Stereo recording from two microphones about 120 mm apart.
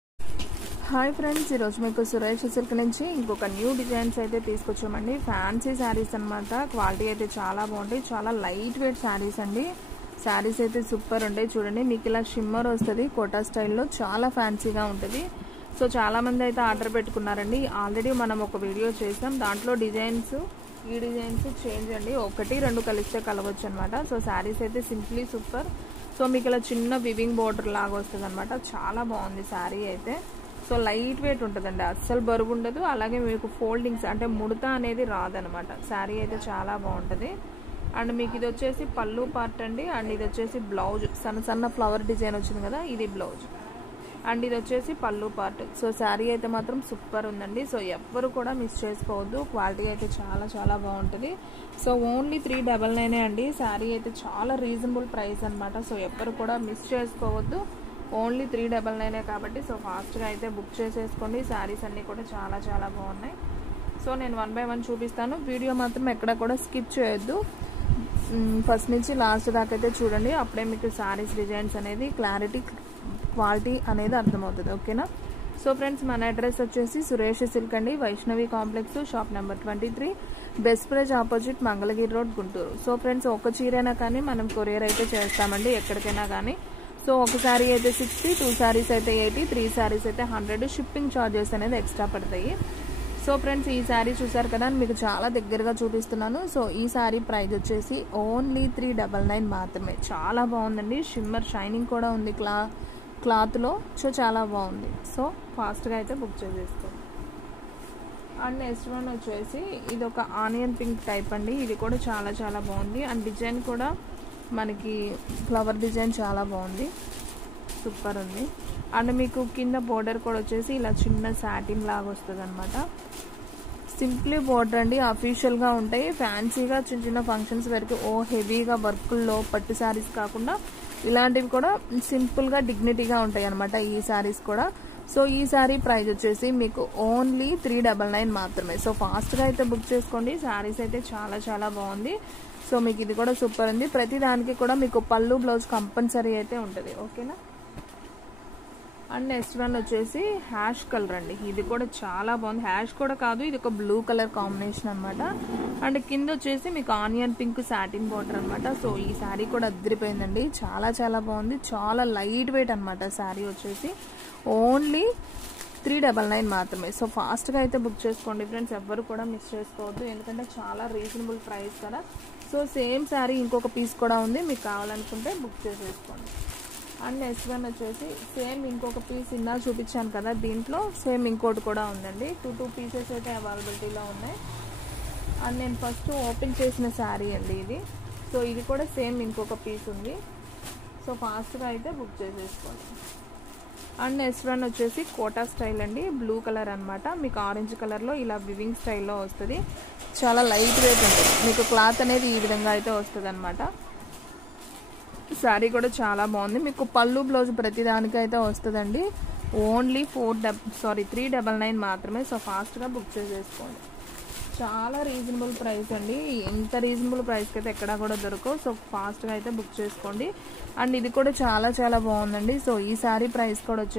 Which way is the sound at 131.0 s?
25° left (ahead or behind).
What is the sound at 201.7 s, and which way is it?
Speech, 25° left (ahead or behind).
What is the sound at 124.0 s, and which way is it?
A woman's voice, 25° left (ahead or behind).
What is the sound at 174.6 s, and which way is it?
Speech, 5° left (ahead or behind).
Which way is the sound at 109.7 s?
25° left (ahead or behind).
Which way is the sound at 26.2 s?
15° left (ahead or behind).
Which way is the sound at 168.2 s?
10° left (ahead or behind).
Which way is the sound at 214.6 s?
30° left (ahead or behind).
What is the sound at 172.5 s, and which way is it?
A woman's voice, 25° left (ahead or behind).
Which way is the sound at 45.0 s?
10° left (ahead or behind).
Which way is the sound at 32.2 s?
Centre (ahead or behind).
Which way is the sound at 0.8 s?
25° left (ahead or behind).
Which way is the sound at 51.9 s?
50° left (ahead or behind).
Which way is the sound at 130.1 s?
5° left (ahead or behind).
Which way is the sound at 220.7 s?
15° left (ahead or behind).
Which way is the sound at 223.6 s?
10° left (ahead or behind).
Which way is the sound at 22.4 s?
20° left (ahead or behind).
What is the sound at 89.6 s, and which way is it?
A woman's voice, 15° left (ahead or behind).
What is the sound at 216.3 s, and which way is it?
Speech, 35° left (ahead or behind).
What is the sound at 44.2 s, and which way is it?
A woman's voice, 10° left (ahead or behind).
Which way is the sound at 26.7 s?
5° left (ahead or behind).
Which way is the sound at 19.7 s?
15° left (ahead or behind).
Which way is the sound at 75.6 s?
5° left (ahead or behind).